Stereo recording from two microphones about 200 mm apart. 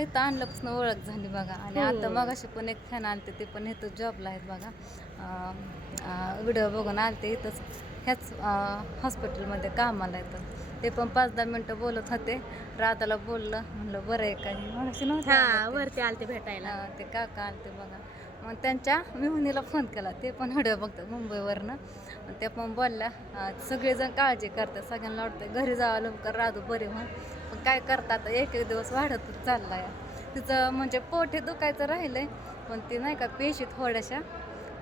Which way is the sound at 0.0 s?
20° left (ahead or behind).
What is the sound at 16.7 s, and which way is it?
A woman's voice, 20° left (ahead or behind).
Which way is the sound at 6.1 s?
20° left (ahead or behind).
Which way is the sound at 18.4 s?
15° left (ahead or behind).